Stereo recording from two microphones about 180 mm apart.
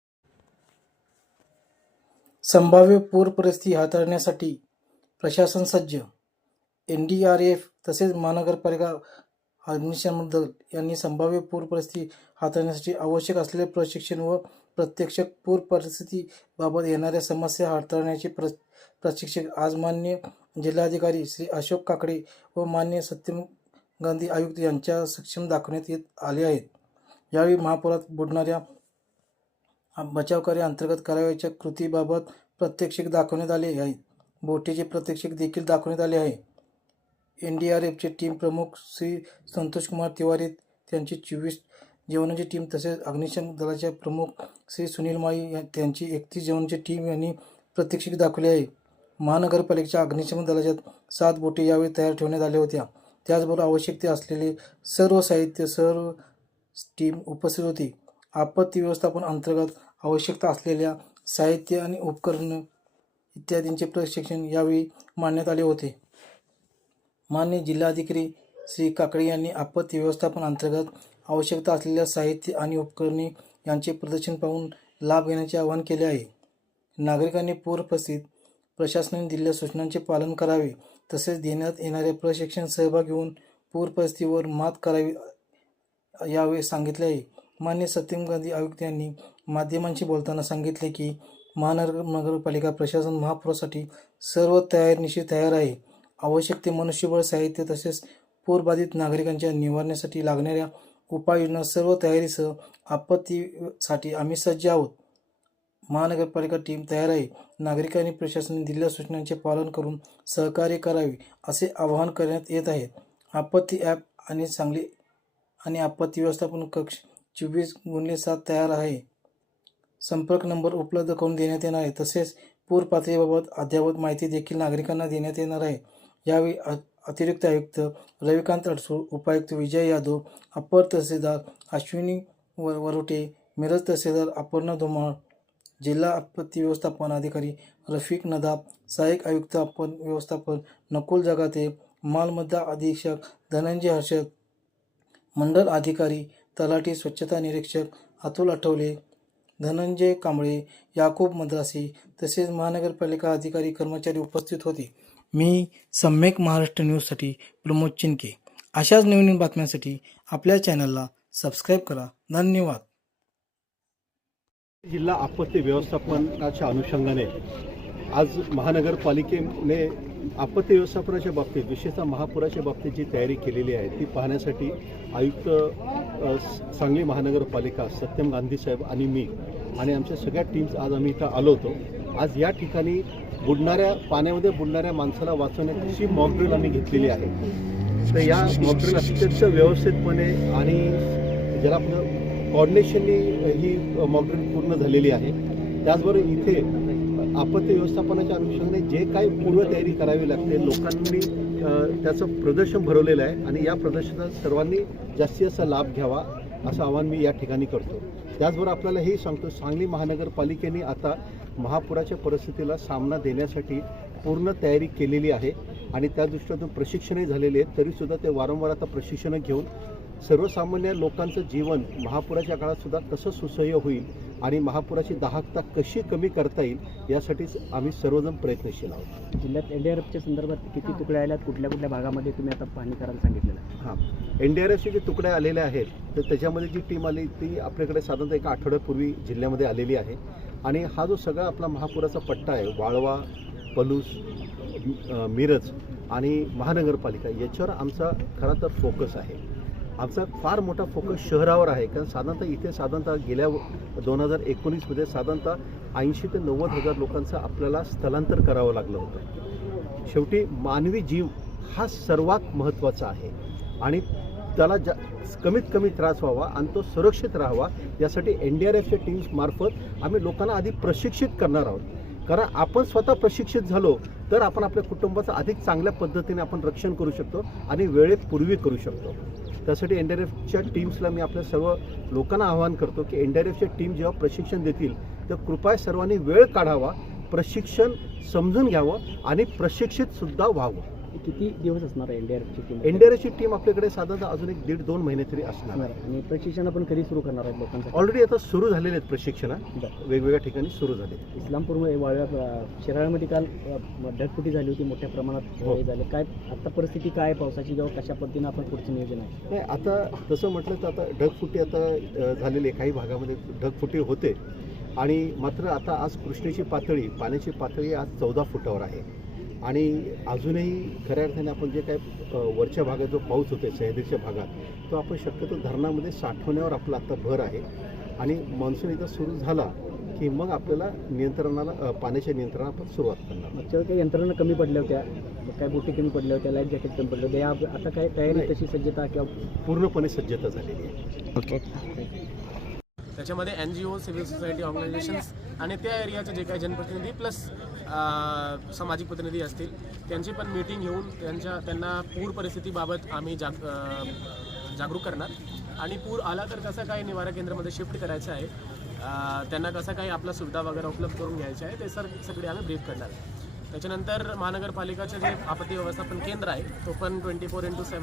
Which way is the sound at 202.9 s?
30° right (ahead or behind).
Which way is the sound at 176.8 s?
35° right (ahead or behind).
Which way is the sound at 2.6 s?
5° right (ahead or behind).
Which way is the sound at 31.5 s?
15° right (ahead or behind).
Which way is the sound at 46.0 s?
Centre (ahead or behind).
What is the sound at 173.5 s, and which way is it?
A man's voice, 30° right (ahead or behind).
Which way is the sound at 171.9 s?
30° right (ahead or behind).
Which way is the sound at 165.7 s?
10° right (ahead or behind).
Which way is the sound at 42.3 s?
5° left (ahead or behind).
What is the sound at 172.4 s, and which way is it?
Speech, 10° right (ahead or behind).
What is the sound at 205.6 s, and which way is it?
A man's voice, 35° right (ahead or behind).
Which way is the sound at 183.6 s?
30° right (ahead or behind).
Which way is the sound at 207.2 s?
30° right (ahead or behind).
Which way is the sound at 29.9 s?
10° right (ahead or behind).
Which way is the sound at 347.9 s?
Centre (ahead or behind).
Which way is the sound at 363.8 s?
Centre (ahead or behind).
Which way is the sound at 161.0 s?
15° left (ahead or behind).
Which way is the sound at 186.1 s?
35° right (ahead or behind).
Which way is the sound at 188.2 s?
20° right (ahead or behind).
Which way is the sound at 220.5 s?
30° right (ahead or behind).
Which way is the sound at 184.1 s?
35° right (ahead or behind).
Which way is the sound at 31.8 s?
Centre (ahead or behind).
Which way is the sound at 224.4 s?
35° right (ahead or behind).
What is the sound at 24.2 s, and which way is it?
Speech, centre (ahead or behind).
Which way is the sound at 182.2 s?
10° right (ahead or behind).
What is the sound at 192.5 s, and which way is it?
A man's voice, 30° right (ahead or behind).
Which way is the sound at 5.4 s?
Centre (ahead or behind).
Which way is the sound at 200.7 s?
20° right (ahead or behind).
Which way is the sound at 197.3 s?
30° right (ahead or behind).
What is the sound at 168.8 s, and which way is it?
A man's voice, 30° right (ahead or behind).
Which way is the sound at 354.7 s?
Centre (ahead or behind).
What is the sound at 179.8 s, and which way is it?
A man's voice, 35° right (ahead or behind).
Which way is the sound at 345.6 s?
Centre (ahead or behind).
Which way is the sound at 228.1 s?
35° right (ahead or behind).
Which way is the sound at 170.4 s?
30° right (ahead or behind).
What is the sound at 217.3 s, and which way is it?
A man's voice, 35° right (ahead or behind).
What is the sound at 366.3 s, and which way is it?
Speech, centre (ahead or behind).